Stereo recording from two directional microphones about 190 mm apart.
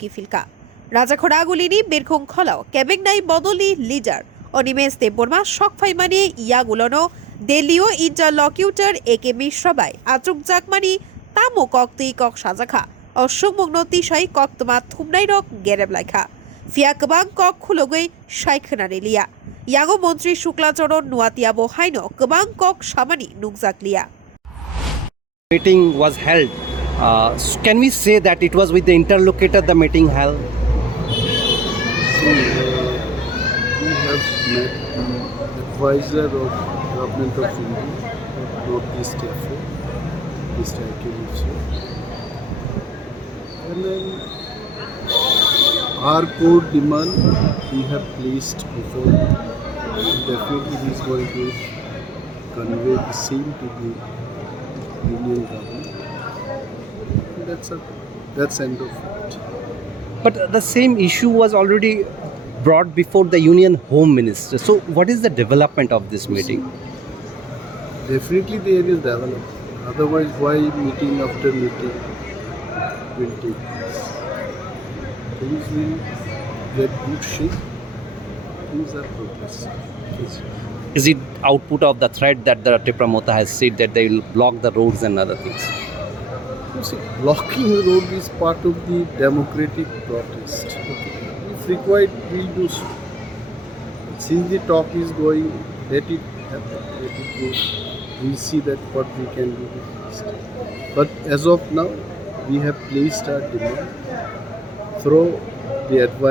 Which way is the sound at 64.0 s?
50° right (ahead or behind).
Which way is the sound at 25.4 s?
55° right (ahead or behind).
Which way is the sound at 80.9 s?
50° right (ahead or behind).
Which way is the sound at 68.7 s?
30° right (ahead or behind).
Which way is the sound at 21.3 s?
40° right (ahead or behind).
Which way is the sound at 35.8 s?
10° right (ahead or behind).